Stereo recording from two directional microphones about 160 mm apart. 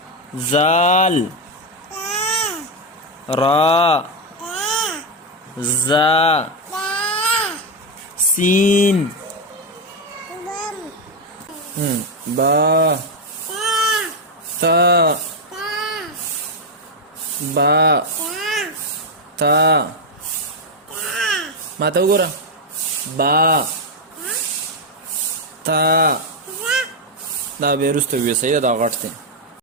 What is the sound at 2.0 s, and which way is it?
Baby cry, 40° left (ahead or behind).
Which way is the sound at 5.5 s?
30° left (ahead or behind).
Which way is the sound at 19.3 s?
90° right.